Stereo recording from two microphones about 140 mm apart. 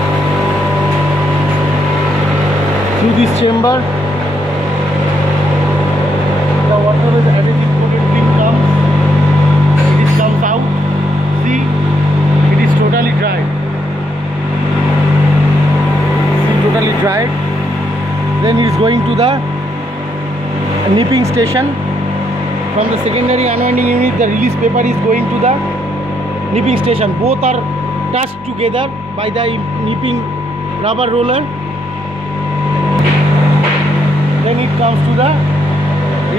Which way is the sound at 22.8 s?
45° right (ahead or behind).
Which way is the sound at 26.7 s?
40° right (ahead or behind).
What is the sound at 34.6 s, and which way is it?
Speech, 50° right (ahead or behind).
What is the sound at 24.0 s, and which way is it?
Speech, 65° right (ahead or behind).